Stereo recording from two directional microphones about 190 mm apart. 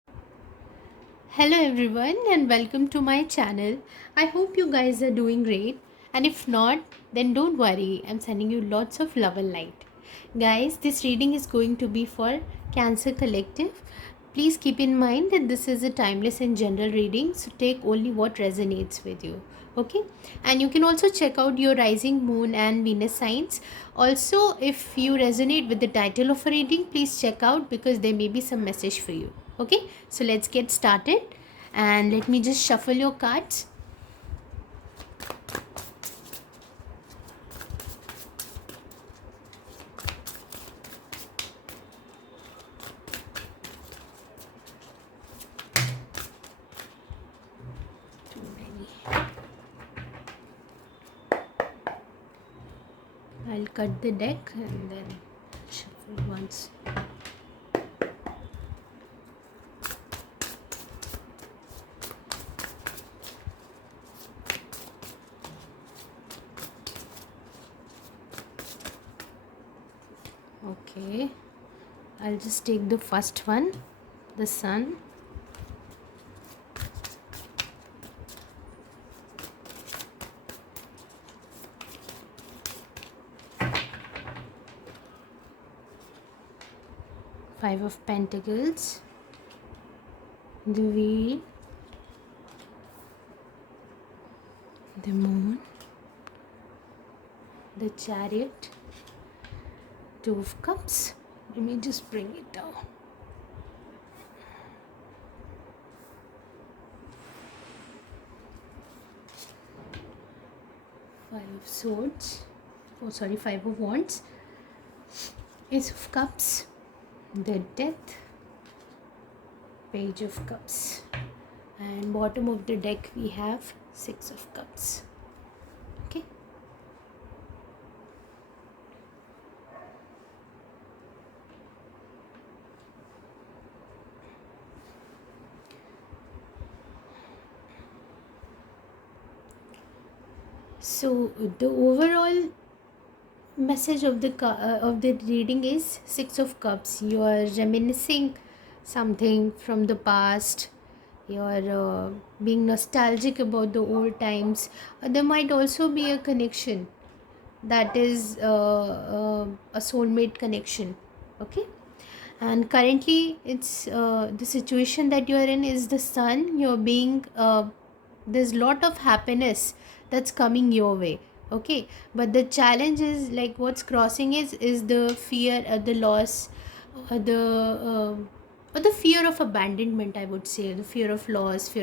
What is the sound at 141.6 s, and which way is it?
A woman's voice, 45° left (ahead or behind).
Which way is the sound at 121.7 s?
45° left (ahead or behind).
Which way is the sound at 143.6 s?
35° left (ahead or behind).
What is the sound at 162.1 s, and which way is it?
A woman's voice, 45° left (ahead or behind).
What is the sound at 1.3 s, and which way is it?
A woman's voice, 40° left (ahead or behind).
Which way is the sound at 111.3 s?
50° left (ahead or behind).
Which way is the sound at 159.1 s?
45° left (ahead or behind).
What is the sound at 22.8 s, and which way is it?
A woman's voice, 45° left (ahead or behind).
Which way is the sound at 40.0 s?
25° left (ahead or behind).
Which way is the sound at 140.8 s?
40° left (ahead or behind).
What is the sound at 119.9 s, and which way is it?
A woman's voice, 60° left (ahead or behind).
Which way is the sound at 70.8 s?
50° left (ahead or behind).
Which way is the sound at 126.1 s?
50° left (ahead or behind).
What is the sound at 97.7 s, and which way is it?
A woman's voice, 45° left (ahead or behind).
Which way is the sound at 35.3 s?
15° left (ahead or behind).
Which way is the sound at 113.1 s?
60° left (ahead or behind).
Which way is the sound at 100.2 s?
60° left (ahead or behind).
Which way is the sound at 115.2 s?
60° left (ahead or behind).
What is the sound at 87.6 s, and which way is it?
A woman's voice, 60° left (ahead or behind).